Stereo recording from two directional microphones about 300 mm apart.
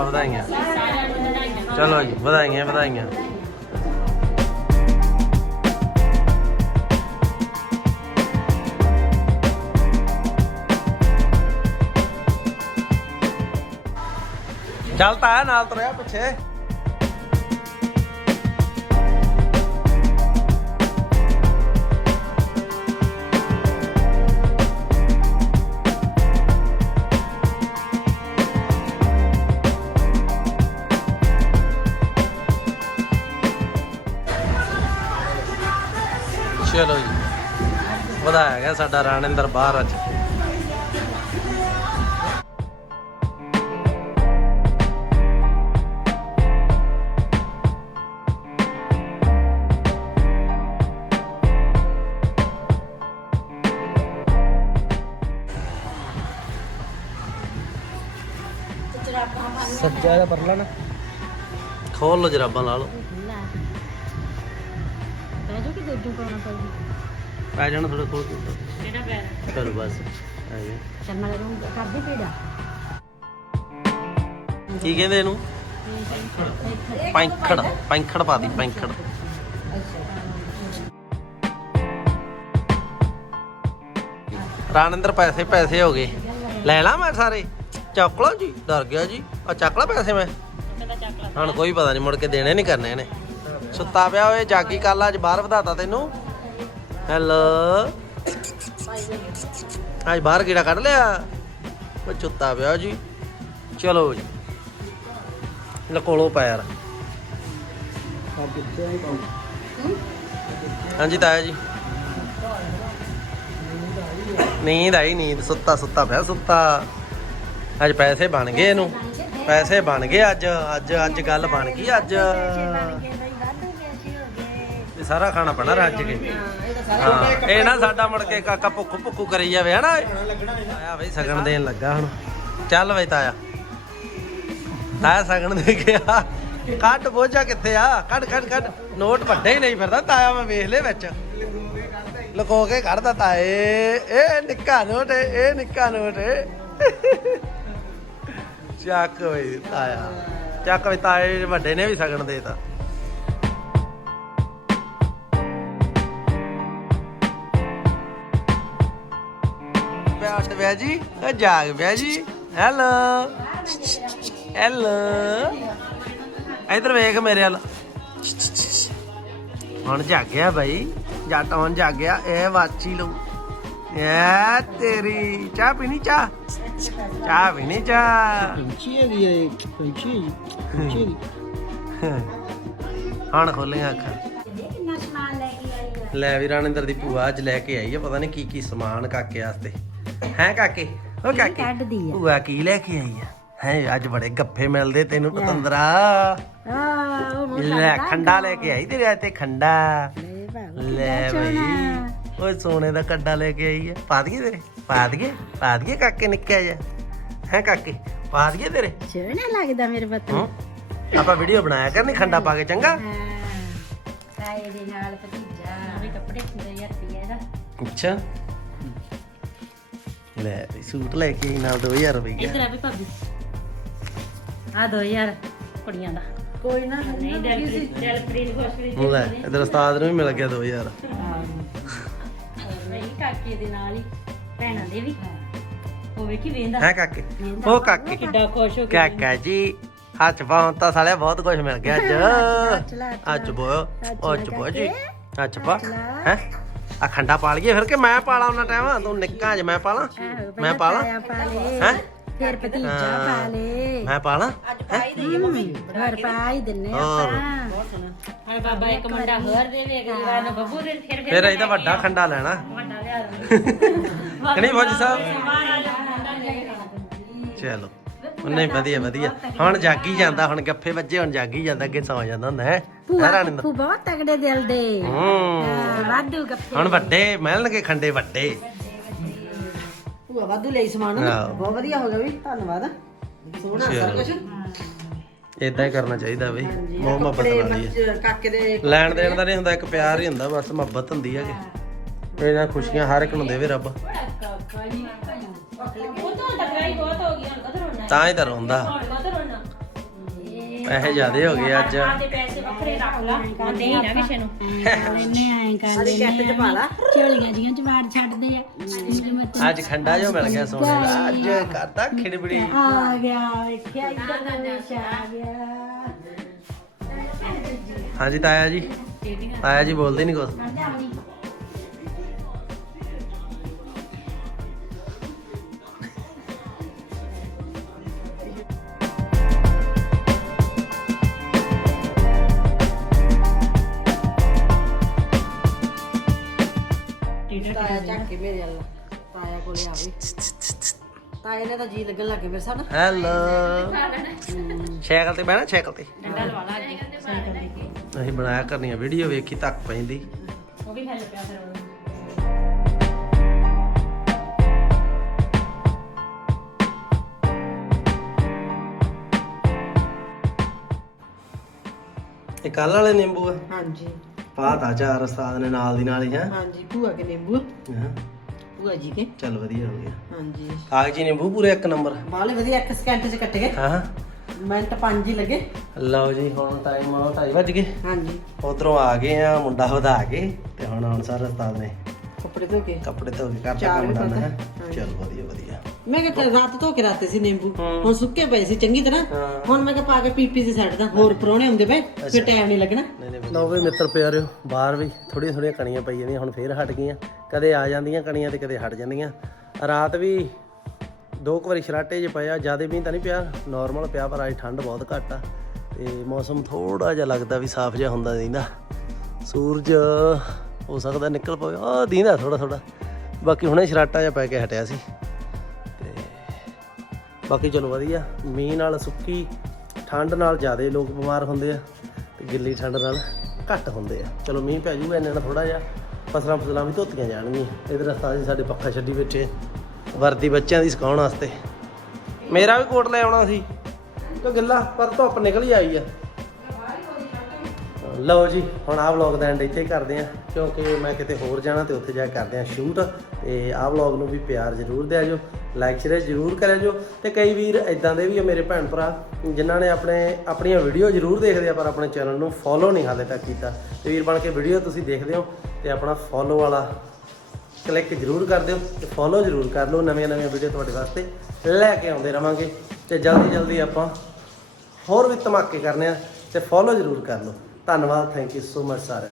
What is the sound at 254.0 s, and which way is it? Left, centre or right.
Speech, centre.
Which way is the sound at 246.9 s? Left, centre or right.
Centre.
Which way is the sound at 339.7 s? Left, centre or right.
Centre.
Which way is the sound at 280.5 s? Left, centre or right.
Right.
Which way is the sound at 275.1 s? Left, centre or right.
Centre.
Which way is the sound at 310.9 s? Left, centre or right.
Centre.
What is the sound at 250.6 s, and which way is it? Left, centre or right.
Speech, centre.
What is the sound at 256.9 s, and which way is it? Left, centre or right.
Speech, centre.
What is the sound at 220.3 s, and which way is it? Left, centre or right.
A man's voice, centre.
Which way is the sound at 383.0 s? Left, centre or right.
Centre.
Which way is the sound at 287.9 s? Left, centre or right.
Right.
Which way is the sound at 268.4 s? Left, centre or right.
Centre.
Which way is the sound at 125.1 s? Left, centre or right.
Centre.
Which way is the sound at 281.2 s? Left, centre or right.
Centre.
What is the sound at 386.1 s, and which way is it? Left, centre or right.
A woman's voice, centre.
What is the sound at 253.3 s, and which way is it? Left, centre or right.
Music, centre.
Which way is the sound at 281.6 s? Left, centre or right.
Centre.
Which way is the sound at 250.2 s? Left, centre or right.
Centre.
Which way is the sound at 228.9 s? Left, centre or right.
Centre.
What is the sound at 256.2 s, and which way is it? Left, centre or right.
Music, centre.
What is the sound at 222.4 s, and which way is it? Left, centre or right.
A woman's voice, centre.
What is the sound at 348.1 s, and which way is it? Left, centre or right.
Speech, centre.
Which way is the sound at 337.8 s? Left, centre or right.
Centre.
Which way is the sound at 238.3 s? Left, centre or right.
Left.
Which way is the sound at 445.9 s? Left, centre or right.
Centre.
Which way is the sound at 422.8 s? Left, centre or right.
Centre.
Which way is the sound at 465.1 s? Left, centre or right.
Centre.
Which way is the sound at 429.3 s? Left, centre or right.
Left.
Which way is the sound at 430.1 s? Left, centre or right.
Centre.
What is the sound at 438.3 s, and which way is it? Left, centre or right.
A man's voice, centre.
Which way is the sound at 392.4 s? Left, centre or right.
Centre.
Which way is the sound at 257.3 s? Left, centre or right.
Centre.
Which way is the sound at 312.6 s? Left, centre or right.
Centre.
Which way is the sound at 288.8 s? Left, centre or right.
Centre.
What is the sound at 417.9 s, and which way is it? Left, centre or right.
Speech, centre.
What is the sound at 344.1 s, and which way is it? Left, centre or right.
Speech, centre.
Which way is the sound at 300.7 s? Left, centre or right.
Centre.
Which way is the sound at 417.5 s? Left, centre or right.
Centre.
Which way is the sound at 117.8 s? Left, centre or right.
Centre.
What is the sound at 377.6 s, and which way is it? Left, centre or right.
Speech, centre.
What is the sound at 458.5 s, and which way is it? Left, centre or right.
A man's voice, centre.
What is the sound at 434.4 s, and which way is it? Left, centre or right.
A man's voice, centre.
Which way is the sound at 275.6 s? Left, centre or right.
Centre.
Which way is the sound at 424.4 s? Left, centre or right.
Centre.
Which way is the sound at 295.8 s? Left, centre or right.
Centre.